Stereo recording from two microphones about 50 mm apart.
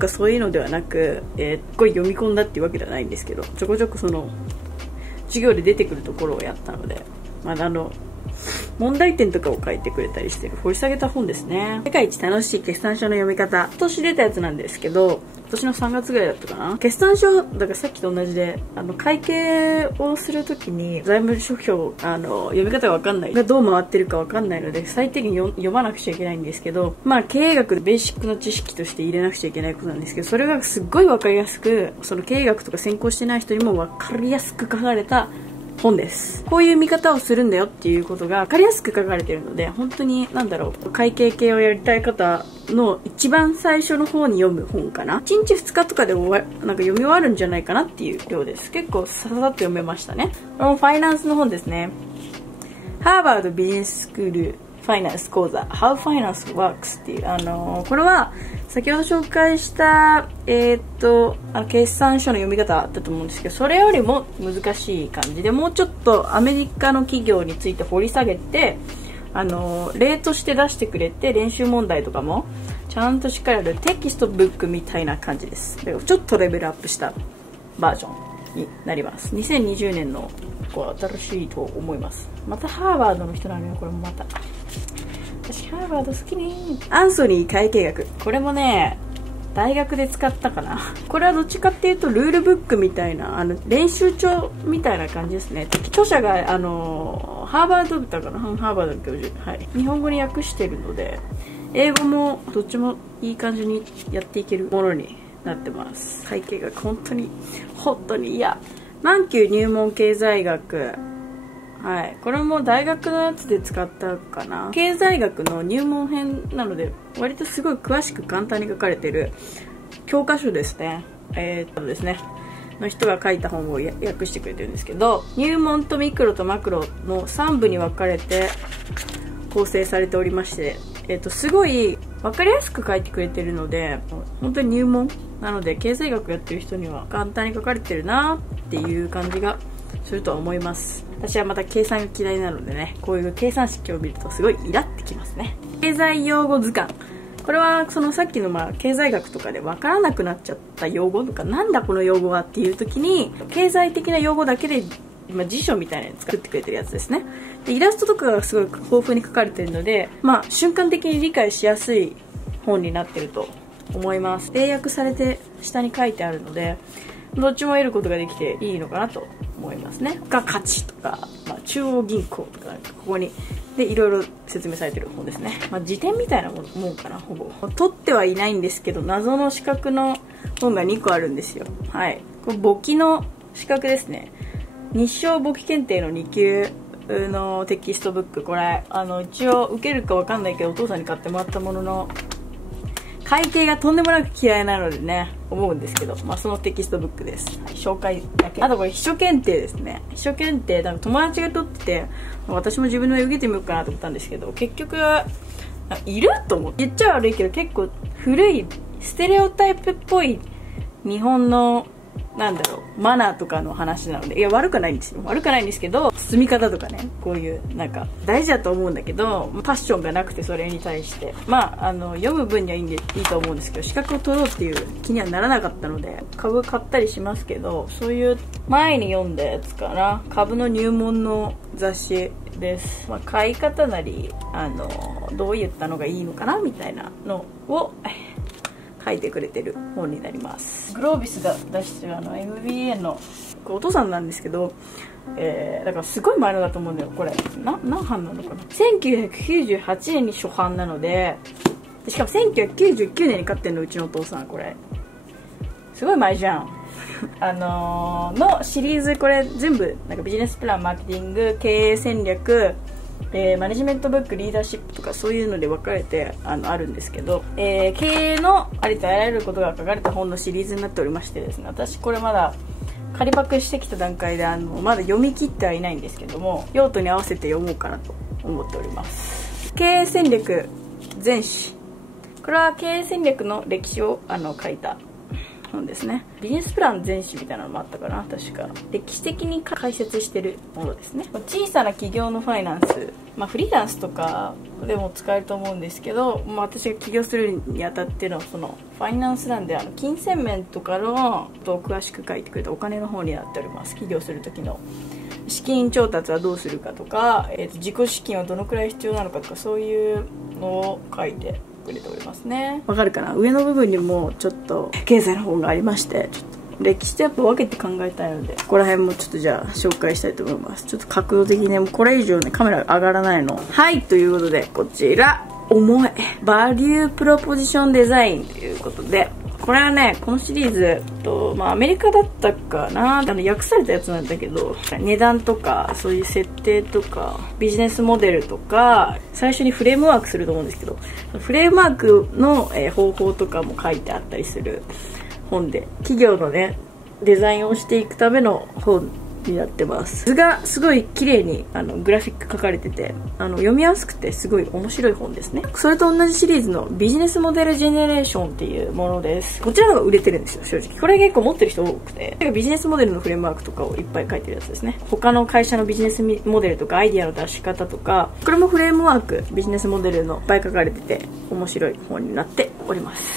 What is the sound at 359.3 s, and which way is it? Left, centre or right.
A woman's voice, right.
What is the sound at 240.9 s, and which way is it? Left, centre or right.
Speech, centre.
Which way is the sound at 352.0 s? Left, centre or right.
Right.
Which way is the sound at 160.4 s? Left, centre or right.
Right.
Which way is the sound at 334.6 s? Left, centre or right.
Right.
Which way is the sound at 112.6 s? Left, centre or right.
Right.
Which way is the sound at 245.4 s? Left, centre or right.
Right.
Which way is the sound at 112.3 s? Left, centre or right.
Right.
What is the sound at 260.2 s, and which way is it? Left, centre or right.
Speech, right.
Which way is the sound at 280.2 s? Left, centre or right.
Right.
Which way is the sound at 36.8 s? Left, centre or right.
Right.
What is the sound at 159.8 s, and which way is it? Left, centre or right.
A woman's voice, right.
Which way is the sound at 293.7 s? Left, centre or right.
Centre.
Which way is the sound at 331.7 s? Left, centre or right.
Right.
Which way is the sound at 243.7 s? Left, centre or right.
Right.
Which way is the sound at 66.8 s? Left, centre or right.
Right.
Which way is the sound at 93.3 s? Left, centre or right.
Right.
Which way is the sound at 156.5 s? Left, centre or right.
Right.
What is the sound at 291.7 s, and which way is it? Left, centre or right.
A woman's voice, right.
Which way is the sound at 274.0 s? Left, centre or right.
Right.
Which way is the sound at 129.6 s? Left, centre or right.
Right.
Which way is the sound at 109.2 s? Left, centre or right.
Right.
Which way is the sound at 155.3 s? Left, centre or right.
Right.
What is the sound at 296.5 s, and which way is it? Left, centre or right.
A woman's voice, right.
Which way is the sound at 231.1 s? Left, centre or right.
Right.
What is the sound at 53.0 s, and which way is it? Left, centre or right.
Speech, right.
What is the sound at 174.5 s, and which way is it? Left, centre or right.
A woman's voice, right.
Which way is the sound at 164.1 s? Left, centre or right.
Right.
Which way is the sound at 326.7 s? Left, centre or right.
Right.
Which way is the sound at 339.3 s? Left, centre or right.
Right.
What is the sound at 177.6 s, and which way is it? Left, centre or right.
A woman's voice, right.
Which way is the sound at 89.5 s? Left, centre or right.
Right.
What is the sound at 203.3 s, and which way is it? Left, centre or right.
Speech, right.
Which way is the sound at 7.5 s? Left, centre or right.
Right.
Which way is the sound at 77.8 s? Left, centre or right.
Right.